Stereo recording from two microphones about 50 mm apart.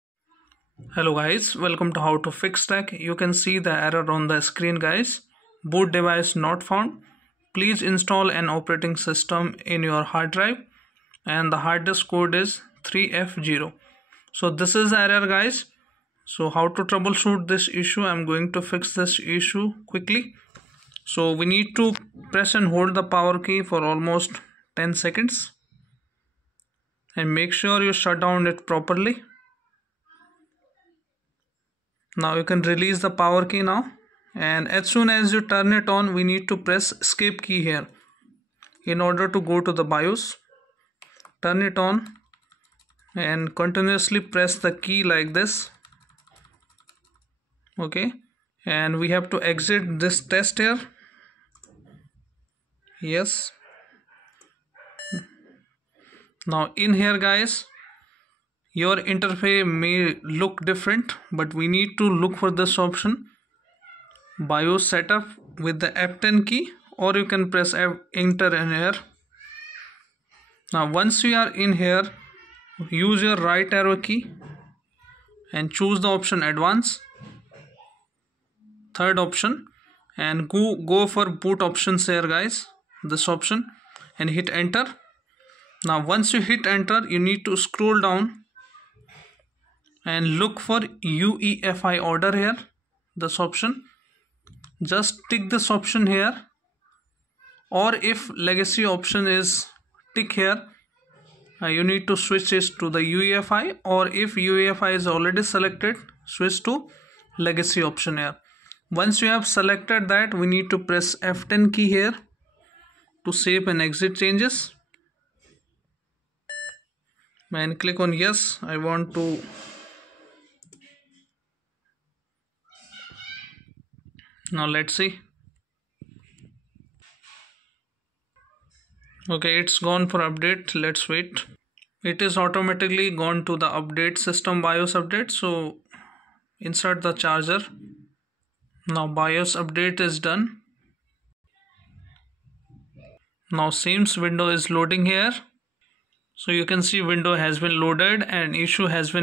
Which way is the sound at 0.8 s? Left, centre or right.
Left.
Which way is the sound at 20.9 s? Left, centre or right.
Left.